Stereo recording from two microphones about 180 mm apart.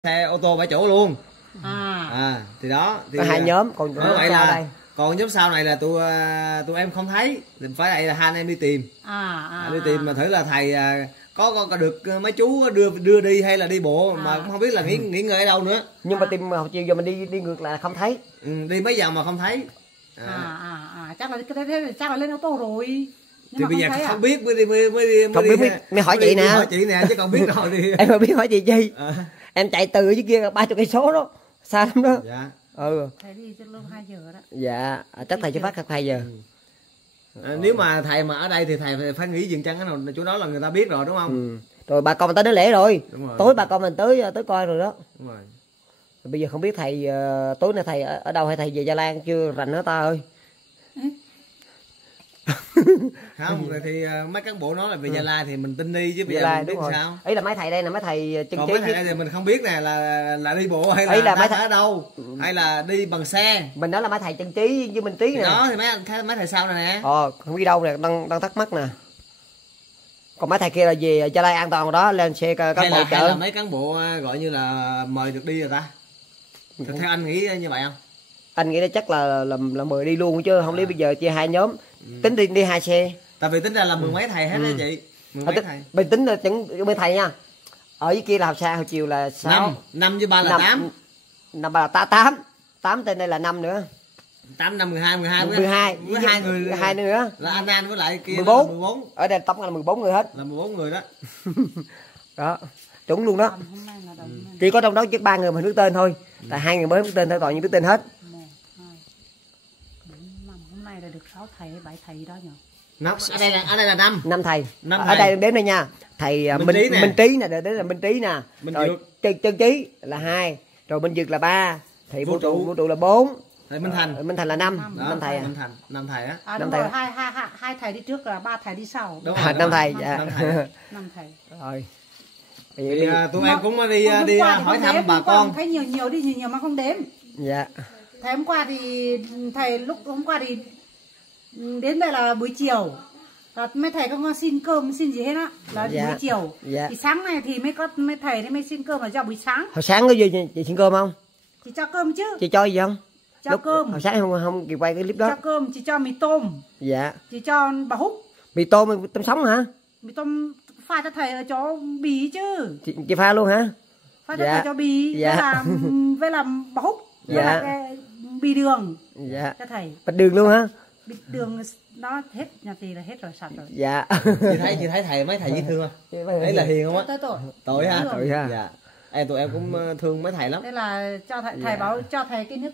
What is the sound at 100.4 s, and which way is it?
Speech, 90° right.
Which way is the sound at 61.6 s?
80° right.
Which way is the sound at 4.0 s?
65° right (ahead or behind).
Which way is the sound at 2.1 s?
70° right (ahead or behind).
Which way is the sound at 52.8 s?
5° right (ahead or behind).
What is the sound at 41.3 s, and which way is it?
Speech, 10° left (ahead or behind).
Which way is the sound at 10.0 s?
75° right (ahead or behind).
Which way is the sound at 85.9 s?
Centre (ahead or behind).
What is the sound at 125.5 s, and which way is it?
Speech, 80° right.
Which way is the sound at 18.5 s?
70° right (ahead or behind).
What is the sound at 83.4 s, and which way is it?
Speech, 80° right.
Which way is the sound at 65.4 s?
75° right (ahead or behind).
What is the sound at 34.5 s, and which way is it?
Speech, 5° left (ahead or behind).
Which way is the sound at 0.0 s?
80° right.